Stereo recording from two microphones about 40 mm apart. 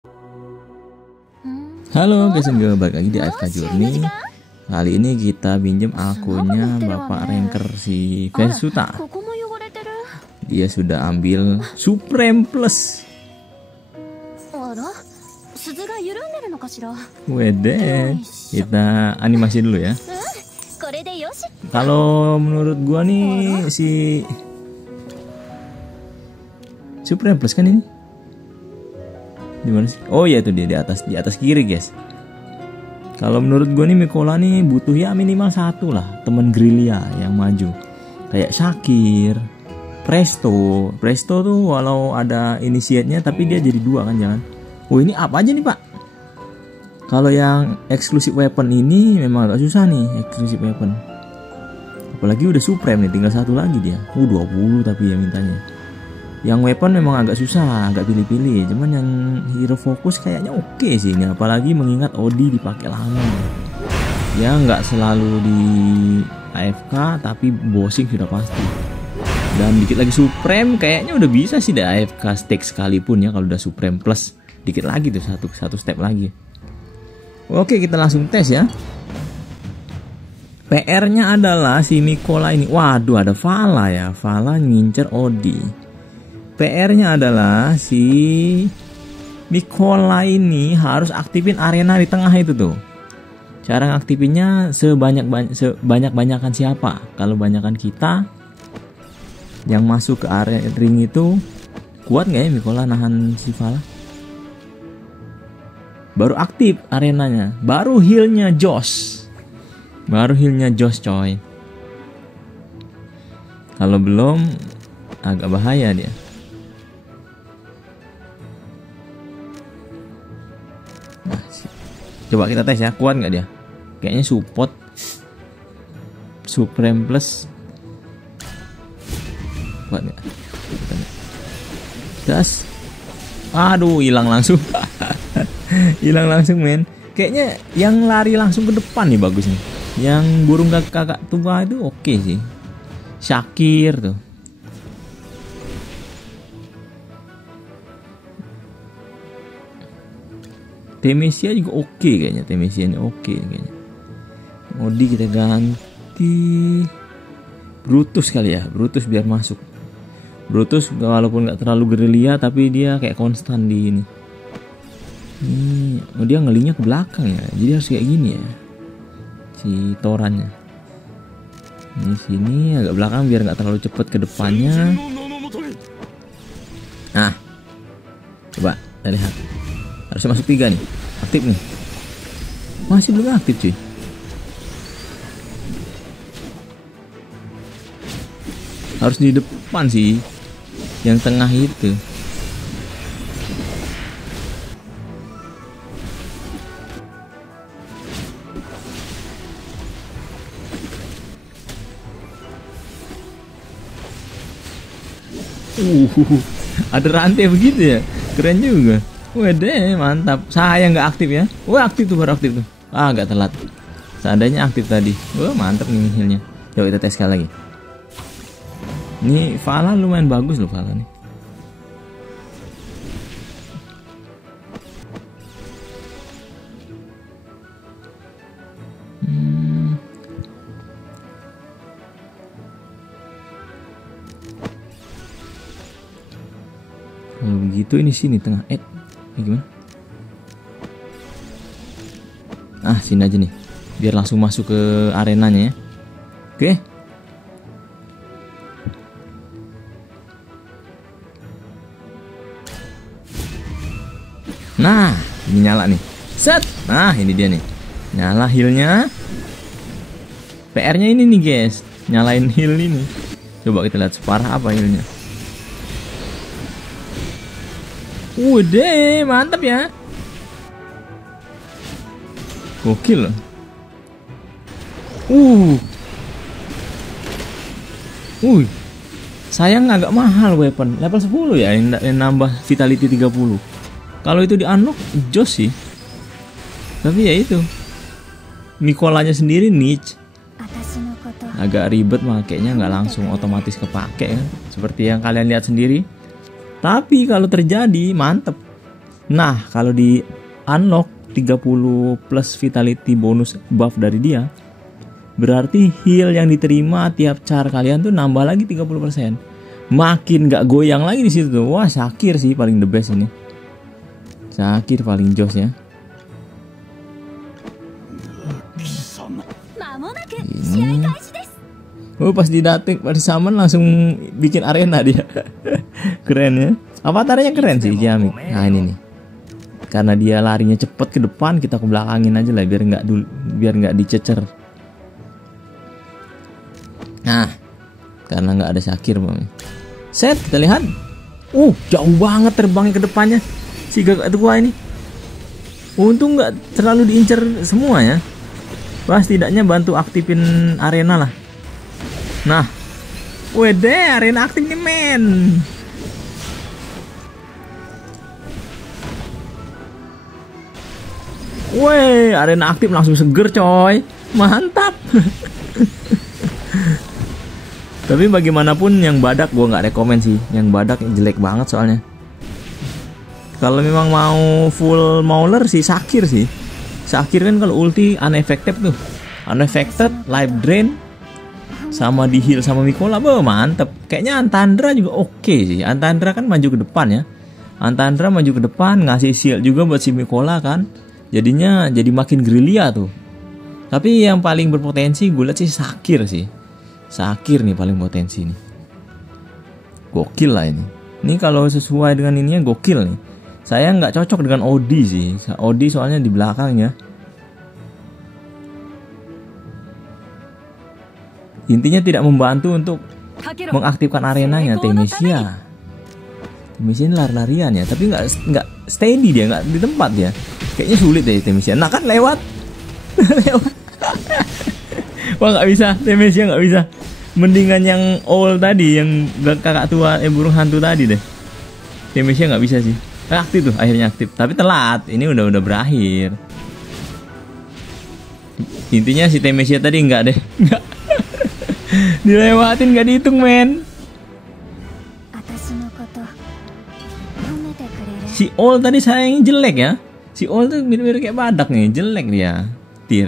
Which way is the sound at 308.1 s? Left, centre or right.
Centre.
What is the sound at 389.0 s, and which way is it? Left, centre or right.
Speech, left.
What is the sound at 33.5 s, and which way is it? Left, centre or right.
Speech, left.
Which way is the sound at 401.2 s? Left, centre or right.
Left.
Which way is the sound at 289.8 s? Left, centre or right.
Centre.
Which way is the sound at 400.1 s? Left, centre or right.
Left.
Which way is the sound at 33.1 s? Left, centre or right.
Left.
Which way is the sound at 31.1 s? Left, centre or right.
Left.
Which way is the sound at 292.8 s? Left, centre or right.
Centre.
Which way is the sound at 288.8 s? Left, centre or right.
Centre.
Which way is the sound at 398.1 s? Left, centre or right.
Left.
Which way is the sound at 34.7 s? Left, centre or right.
Left.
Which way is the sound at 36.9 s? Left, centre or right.
Left.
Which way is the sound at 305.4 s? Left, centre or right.
Left.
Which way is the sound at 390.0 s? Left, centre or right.
Centre.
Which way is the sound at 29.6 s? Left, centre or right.
Left.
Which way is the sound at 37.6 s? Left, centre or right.
Centre.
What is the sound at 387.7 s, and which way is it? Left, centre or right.
Speech, left.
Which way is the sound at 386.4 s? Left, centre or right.
Centre.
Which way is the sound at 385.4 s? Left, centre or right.
Right.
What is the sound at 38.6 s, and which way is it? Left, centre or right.
Speech, left.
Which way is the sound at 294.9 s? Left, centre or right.
Left.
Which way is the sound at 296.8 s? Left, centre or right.
Left.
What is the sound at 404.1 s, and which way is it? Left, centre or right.
Speech, left.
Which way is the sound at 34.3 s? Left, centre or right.
Left.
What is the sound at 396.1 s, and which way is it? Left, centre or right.
Speech, right.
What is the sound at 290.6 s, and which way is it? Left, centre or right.
Music, centre.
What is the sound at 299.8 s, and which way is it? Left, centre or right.
Speech, left.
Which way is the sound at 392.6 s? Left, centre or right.
Centre.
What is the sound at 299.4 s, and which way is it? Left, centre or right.
Speech, left.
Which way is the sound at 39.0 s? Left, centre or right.
Left.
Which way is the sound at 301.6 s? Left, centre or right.
Left.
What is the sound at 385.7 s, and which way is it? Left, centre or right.
Speech, centre.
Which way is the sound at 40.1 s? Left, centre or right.
Left.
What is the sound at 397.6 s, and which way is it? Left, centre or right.
Speech, centre.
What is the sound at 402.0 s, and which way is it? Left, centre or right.
Speech, left.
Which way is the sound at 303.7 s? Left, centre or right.
Left.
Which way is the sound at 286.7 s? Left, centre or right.
Centre.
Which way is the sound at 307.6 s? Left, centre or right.
Centre.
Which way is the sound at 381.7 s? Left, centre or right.
Centre.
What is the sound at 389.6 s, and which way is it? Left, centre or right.
Speech, centre.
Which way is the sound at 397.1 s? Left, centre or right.
Centre.